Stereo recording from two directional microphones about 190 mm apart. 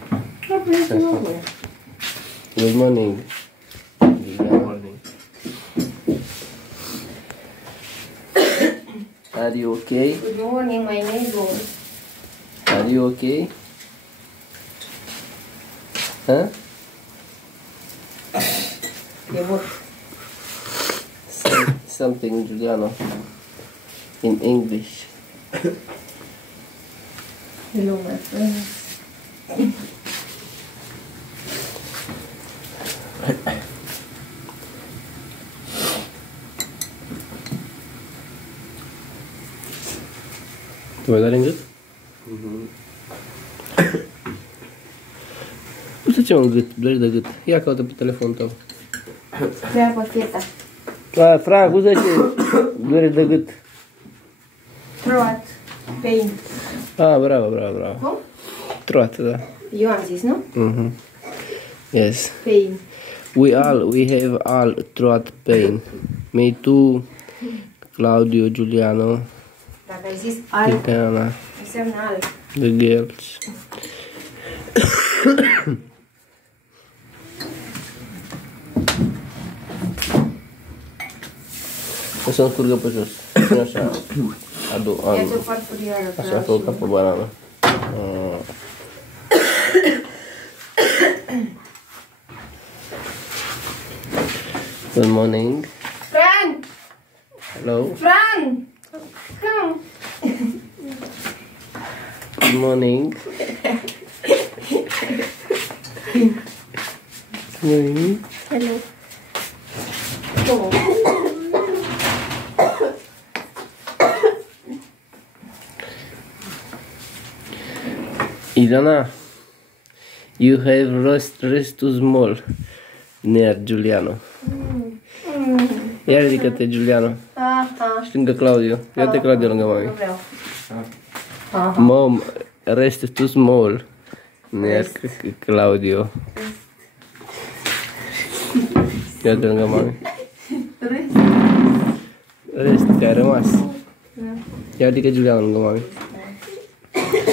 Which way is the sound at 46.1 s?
35° left (ahead or behind).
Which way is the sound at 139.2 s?
30° left (ahead or behind).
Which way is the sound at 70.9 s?
35° left (ahead or behind).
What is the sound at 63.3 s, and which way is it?
Speech, 40° left (ahead or behind).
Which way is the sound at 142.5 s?
40° left (ahead or behind).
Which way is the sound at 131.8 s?
25° left (ahead or behind).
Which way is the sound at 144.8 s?
50° left (ahead or behind).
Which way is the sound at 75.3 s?
45° left (ahead or behind).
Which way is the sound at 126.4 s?
40° left (ahead or behind).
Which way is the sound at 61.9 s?
45° left (ahead or behind).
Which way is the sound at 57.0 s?
30° left (ahead or behind).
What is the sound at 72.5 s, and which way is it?
Cutlery, 40° left (ahead or behind).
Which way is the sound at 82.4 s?
20° left (ahead or behind).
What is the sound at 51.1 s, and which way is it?
Speech, 10° left (ahead or behind).